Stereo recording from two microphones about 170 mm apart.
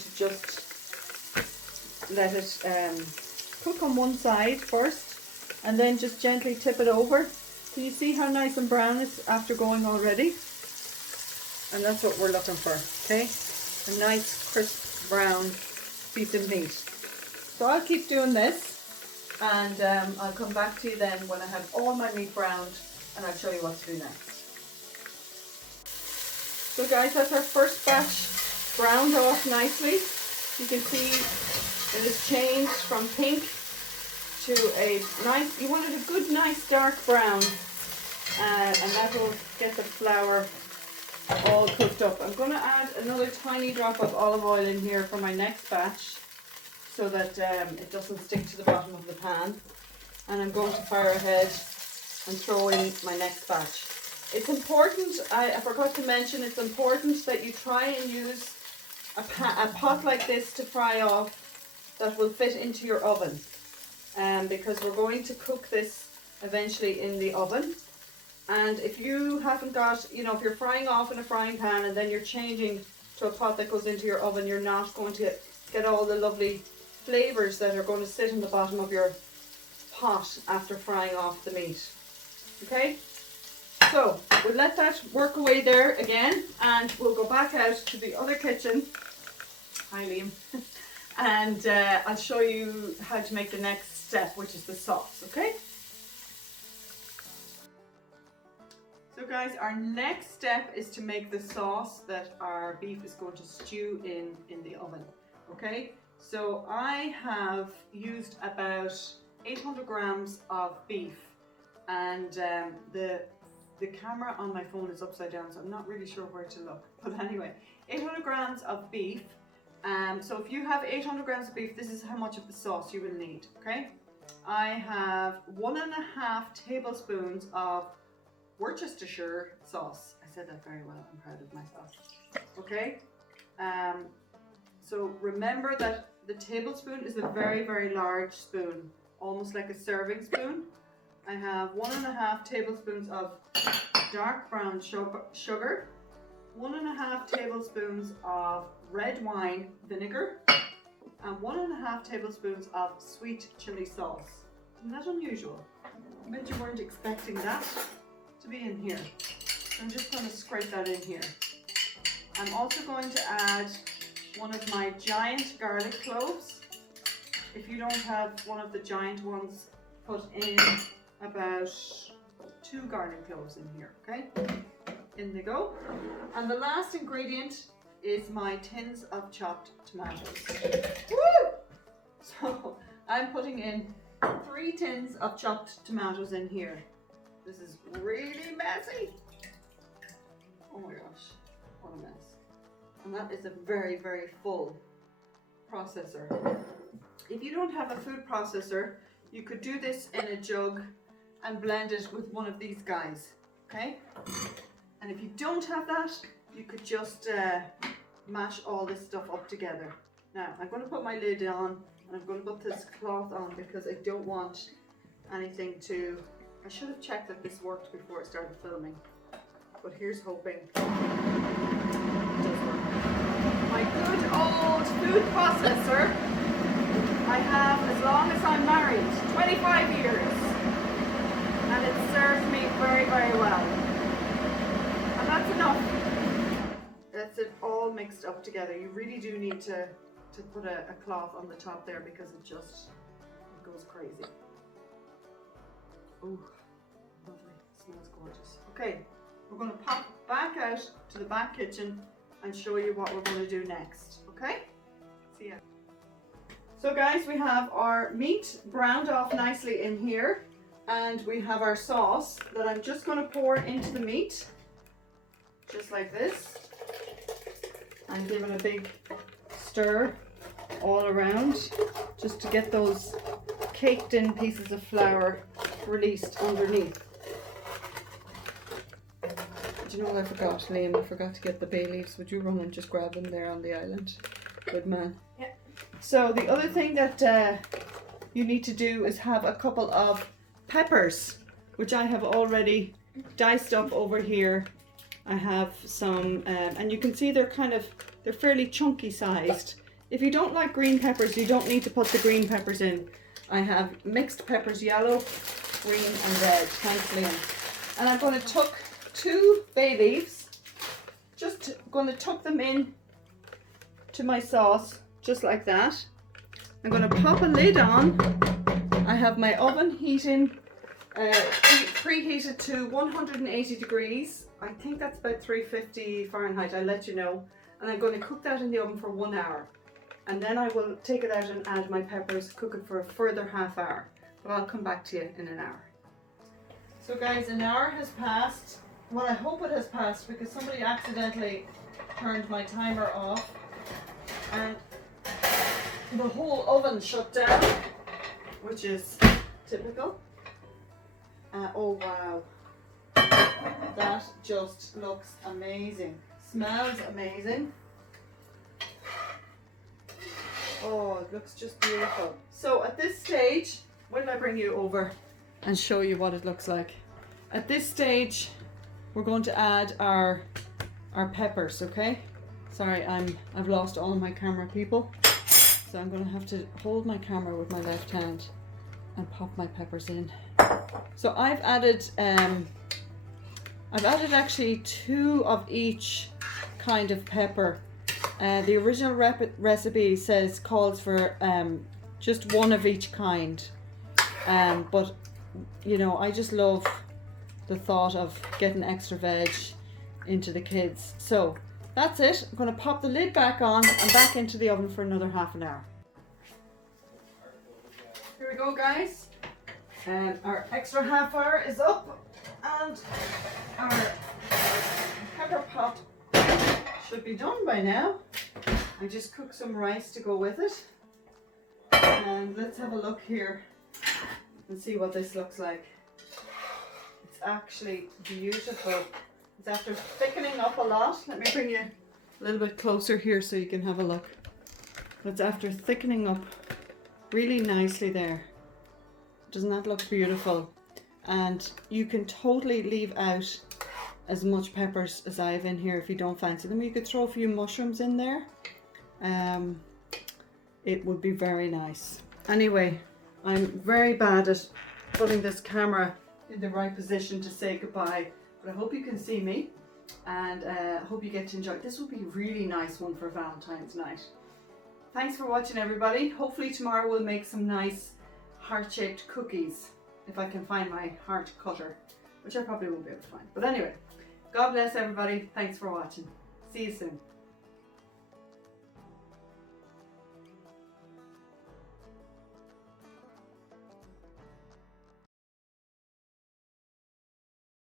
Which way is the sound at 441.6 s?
40° left (ahead or behind).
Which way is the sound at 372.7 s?
35° left (ahead or behind).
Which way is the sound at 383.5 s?
35° left (ahead or behind).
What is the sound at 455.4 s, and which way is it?
Speech, 5° left (ahead or behind).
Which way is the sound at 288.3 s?
45° right (ahead or behind).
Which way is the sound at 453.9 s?
20° left (ahead or behind).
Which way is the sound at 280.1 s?
60° right (ahead or behind).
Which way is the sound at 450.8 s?
40° left (ahead or behind).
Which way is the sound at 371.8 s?
25° left (ahead or behind).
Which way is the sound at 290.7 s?
70° right (ahead or behind).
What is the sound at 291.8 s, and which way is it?
Speech, 45° right (ahead or behind).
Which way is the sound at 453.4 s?
40° left (ahead or behind).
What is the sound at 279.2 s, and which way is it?
Sewing machine, 10° left (ahead or behind).